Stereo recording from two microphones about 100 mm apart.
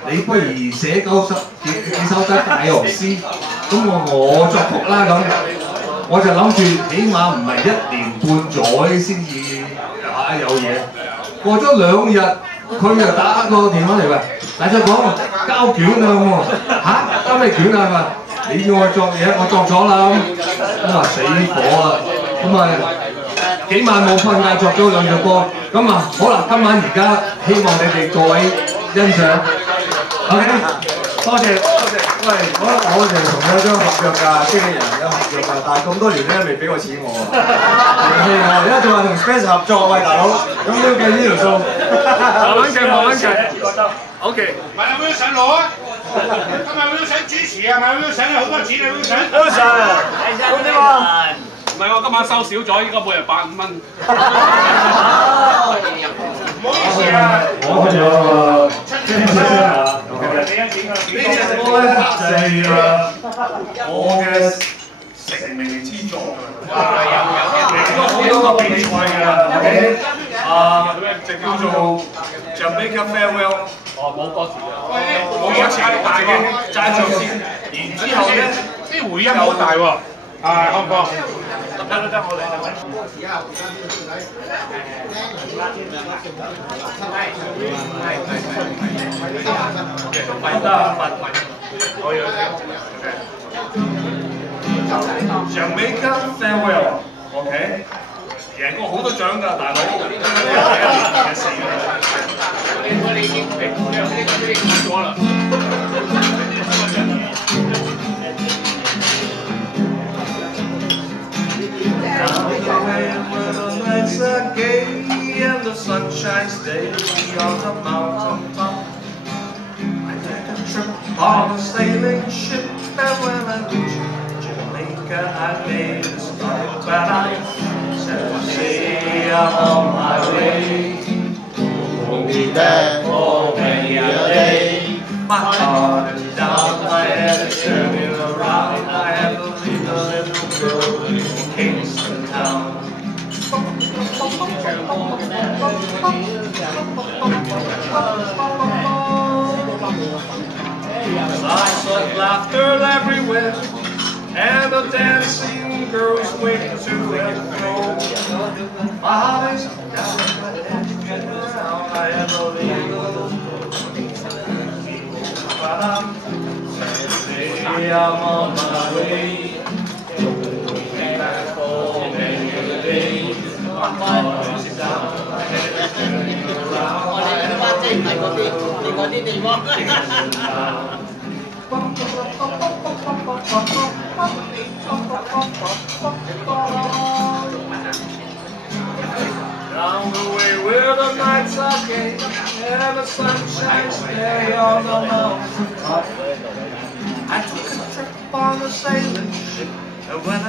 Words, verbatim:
你不如寫嗰首幾幾首得大樂詩，咁我我作曲啦咁，我就諗住起碼唔係一年半載先至嚇有嘢。過咗兩日，佢就打個電話嚟話，大隻講交卷啦咁喎，嚇交咩卷啊嘛？你要我作嘢，我作咗啦咁，咁啊死火啦，咁啊幾晚冇瞓覺作咗兩隻歌，咁啊好啦，今晚而家希望你哋各位欣賞。OK， 多謝多謝。喂，我我哋同有張合約㗎，經紀人有合約㗎，但係咁多年咧未俾過錢我啊。係啊，而家仲話同 Spencer 合作，喂大佬，咁都要計呢條數。慢慢計，慢慢計。OK。咪有冇上路啊？今日會想主持啊？咪會想好多錢啊？會想。會想。咁點啊？唔係我今晚收少咗，應該每人百五蚊。唔好意思啊。我就即係啊。呢隻歌咧就係我嘅成名之作。哇！有有好多個比賽㗎。OK。啊，叫做 Jamaica Farewell。哦，冇歌詞啊。冇歌詞係大嘅，齋唱先。然之後咧，啲回音好大喎。啊，可唔可？得得得，我嚟啦。Jamaica Farewell， OK， 贏過好多獎㗎，大佬。死啦！我哋我哋已經俾我哋呢個已經咗啦。Where the nights are gay and the sun shines daily on the mountain top, I take a trip on a sailing ship, and when I reach Jamaica I made a stop, but I said to say I'm on my way, won't be back for many a day. My heart is down, my head is turning around, I have to leave the little girl in Kingston town. Lots of laughter everywhere, and the dancing girls wait to and fro. My heart is down, my head is getting around, I have a little but I'm say I'm on my way. Back for many a day. My heart is down, my head is turning around. I have a down the way where the nights are gay and the sun shines day on the mountain top, I took a trip on a sailing ship, and when I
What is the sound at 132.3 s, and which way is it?
Music, centre (ahead or behind).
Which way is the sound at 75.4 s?
5° left (ahead or behind).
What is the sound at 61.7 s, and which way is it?
A man's voice, 5° left (ahead or behind).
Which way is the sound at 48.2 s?
35° right (ahead or behind).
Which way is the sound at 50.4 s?
25° right (ahead or behind).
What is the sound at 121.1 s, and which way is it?
Music, 5° left (ahead or behind).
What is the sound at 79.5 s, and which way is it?
A man's voice, 10° left (ahead or behind).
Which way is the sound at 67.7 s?
15° left (ahead or behind).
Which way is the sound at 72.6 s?
5° left (ahead or behind).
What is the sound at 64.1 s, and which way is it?
A man's voice, centre (ahead or behind).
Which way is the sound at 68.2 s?
Centre (ahead or behind).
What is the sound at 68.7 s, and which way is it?
Speech, centre (ahead or behind).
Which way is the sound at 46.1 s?
15° right (ahead or behind).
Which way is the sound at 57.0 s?
10° right (ahead or behind).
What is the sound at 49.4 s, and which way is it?
A man's voice, 5° right (ahead or behind).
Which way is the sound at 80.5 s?
15° right (ahead or behind).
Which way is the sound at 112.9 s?
5° left (ahead or behind).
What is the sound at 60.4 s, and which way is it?
Speech, 35° right (ahead or behind).